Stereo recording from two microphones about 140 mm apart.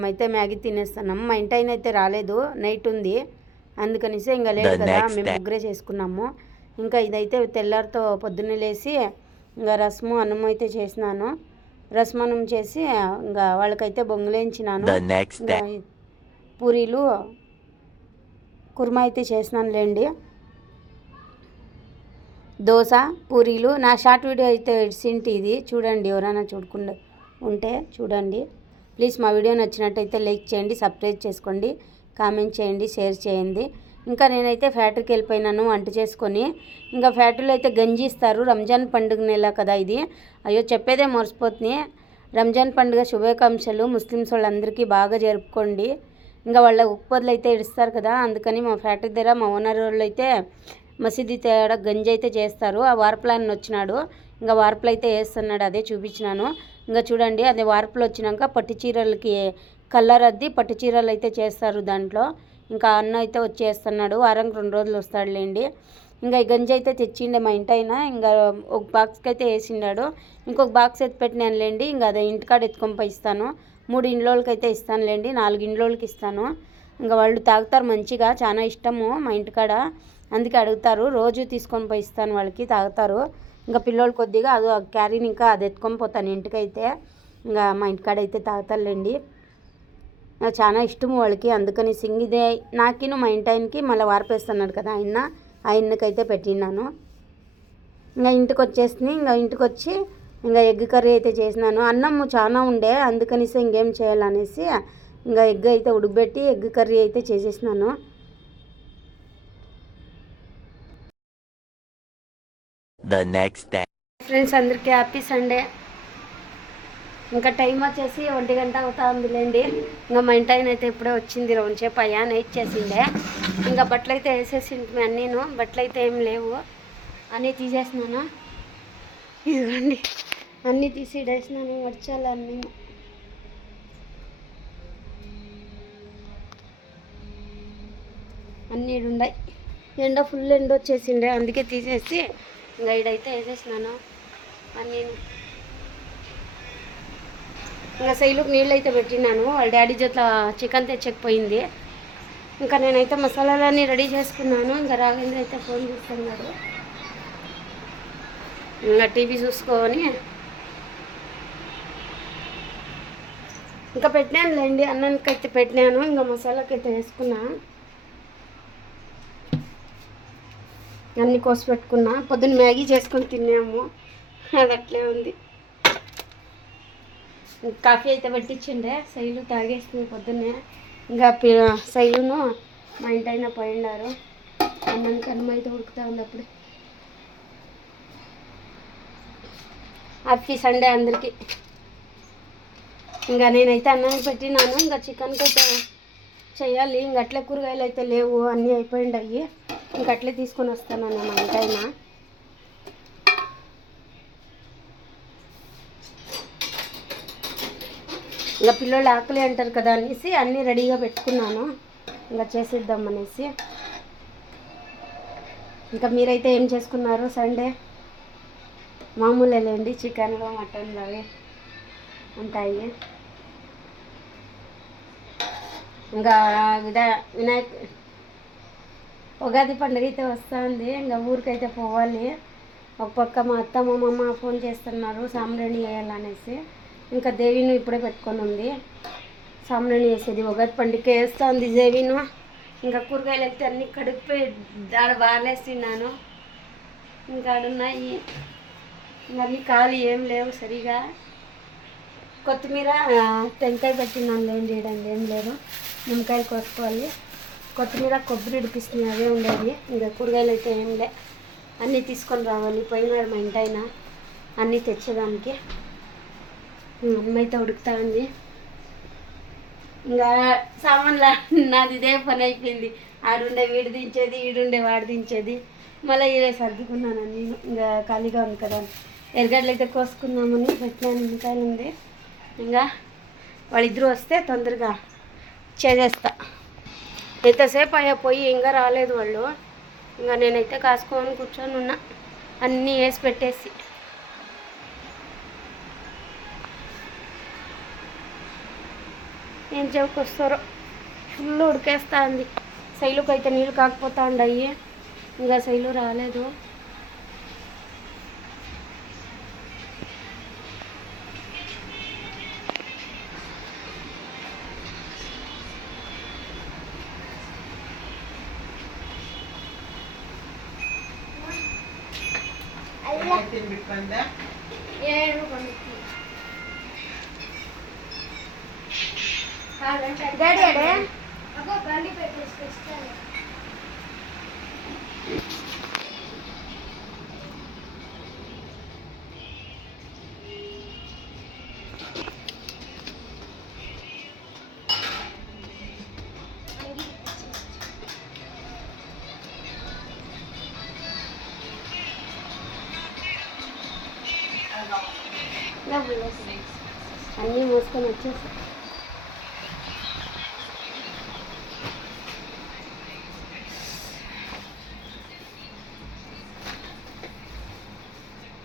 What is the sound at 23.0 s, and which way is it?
A woman's voice, 20° right (ahead or behind).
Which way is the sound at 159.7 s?
25° right (ahead or behind).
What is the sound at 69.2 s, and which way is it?
A woman's voice, 10° right (ahead or behind).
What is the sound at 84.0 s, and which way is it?
A woman's voice, 5° right (ahead or behind).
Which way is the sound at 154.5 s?
35° right (ahead or behind).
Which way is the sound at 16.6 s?
25° right (ahead or behind).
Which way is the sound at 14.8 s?
Centre (ahead or behind).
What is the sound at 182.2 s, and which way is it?
Speech, 10° right (ahead or behind).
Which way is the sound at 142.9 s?
35° right (ahead or behind).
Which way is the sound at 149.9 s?
15° right (ahead or behind).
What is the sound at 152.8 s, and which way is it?
A woman's voice, 15° left (ahead or behind).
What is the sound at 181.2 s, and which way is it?
Speech, 10° left (ahead or behind).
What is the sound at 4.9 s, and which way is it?
Speech, centre (ahead or behind).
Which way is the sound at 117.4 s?
15° right (ahead or behind).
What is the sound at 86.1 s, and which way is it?
A woman's voice, 15° right (ahead or behind).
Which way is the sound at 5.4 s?
20° right (ahead or behind).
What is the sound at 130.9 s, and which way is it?
A woman's voice, 65° left (ahead or behind).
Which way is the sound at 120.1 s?
15° right (ahead or behind).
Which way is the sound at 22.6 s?
25° right (ahead or behind).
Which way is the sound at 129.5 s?
10° left (ahead or behind).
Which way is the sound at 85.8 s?
5° right (ahead or behind).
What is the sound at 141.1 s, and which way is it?
A woman's voice, 5° right (ahead or behind).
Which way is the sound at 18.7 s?
20° right (ahead or behind).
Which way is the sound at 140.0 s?
40° left (ahead or behind).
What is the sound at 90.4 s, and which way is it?
A woman's voice, 15° right (ahead or behind).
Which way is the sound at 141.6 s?
15° right (ahead or behind).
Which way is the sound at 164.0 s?
10° right (ahead or behind).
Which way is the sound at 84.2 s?
20° right (ahead or behind).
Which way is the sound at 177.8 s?
40° right (ahead or behind).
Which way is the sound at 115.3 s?
5° right (ahead or behind).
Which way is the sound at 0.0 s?
20° right (ahead or behind).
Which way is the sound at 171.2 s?
30° right (ahead or behind).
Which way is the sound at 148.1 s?
30° right (ahead or behind).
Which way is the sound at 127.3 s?
30° right (ahead or behind).